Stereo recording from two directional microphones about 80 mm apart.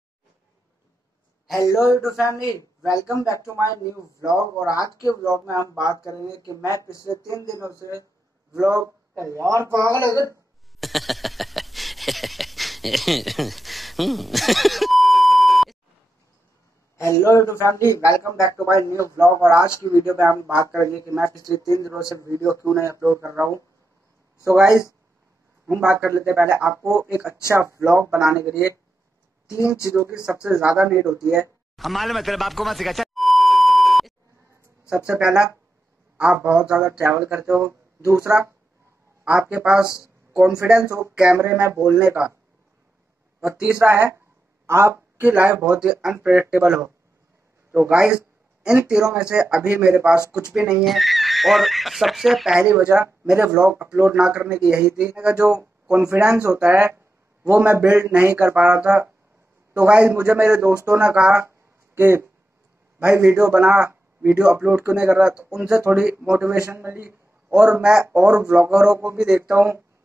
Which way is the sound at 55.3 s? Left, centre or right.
Right.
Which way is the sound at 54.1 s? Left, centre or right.
Centre.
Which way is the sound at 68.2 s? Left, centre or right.
Right.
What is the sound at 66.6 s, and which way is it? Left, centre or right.
Speech, right.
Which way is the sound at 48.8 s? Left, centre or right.
Centre.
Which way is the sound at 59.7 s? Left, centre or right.
Right.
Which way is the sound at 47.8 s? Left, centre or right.
Centre.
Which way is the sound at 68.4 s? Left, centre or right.
Centre.